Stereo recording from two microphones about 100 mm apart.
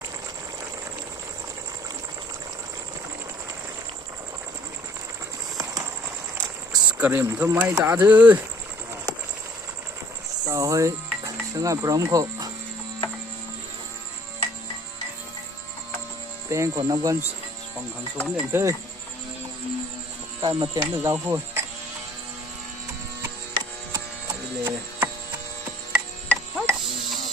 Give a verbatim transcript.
กระเด็มทำไมตาเธอต่อให้ช่างงานพร้อมเขาแป้งคนน้ำกันสองขังสูงอย่างเธอได้มาเทียมด้วยเราพูดเลย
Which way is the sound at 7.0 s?
20° right (ahead or behind).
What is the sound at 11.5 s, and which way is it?
Speech, 35° right (ahead or behind).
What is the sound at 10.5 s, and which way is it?
Music, 30° right (ahead or behind).